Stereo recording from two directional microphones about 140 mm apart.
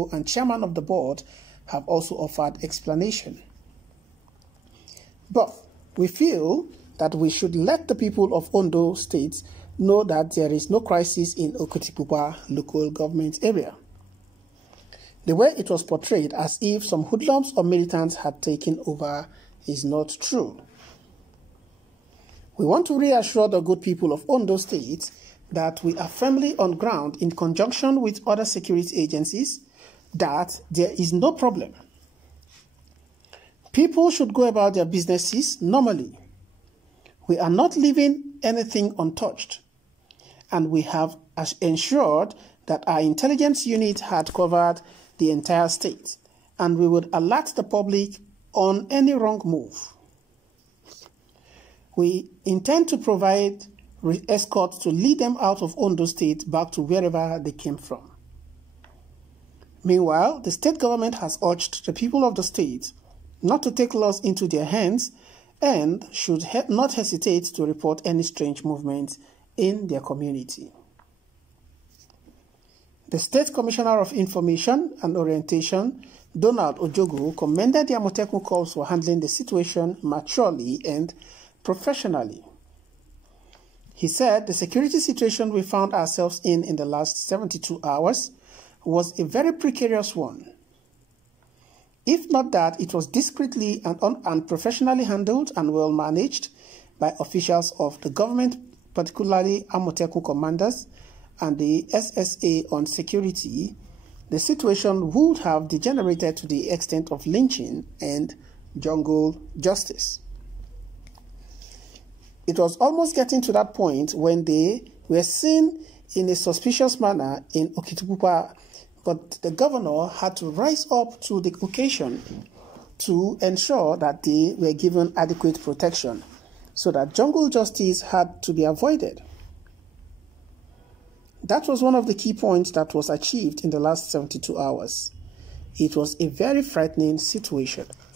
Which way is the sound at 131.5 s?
15° right (ahead or behind).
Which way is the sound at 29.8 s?
15° right (ahead or behind).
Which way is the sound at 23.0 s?
30° right (ahead or behind).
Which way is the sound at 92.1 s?
15° right (ahead or behind).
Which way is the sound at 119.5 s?
20° right (ahead or behind).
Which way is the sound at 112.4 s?
20° right (ahead or behind).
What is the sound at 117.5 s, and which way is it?
Speech, 10° right (ahead or behind).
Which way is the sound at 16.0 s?
35° right (ahead or behind).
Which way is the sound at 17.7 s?
35° right (ahead or behind).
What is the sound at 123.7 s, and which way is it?
Speech, 10° right (ahead or behind).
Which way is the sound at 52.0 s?
10° right (ahead or behind).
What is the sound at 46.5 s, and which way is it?
Speech, 10° right (ahead or behind).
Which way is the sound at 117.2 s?
25° right (ahead or behind).